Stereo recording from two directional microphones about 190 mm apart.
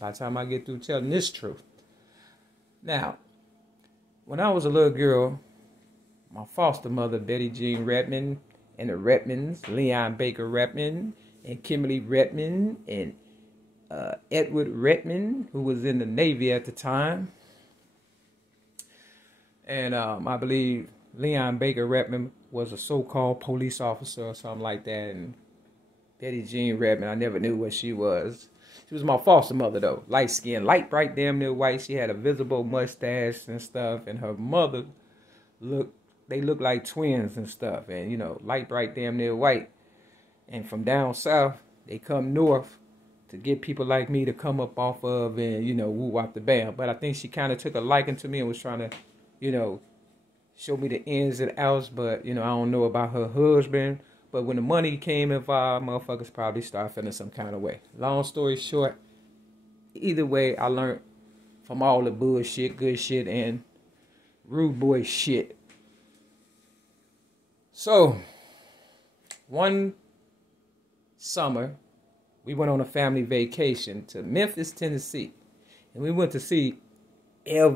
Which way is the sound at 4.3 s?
15° right (ahead or behind).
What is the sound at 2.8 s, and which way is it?
Speech, 20° right (ahead or behind).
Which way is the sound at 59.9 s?
15° right (ahead or behind).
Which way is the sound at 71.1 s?
15° right (ahead or behind).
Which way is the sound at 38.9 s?
15° right (ahead or behind).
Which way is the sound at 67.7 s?
20° right (ahead or behind).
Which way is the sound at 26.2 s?
15° right (ahead or behind).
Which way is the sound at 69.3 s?
20° right (ahead or behind).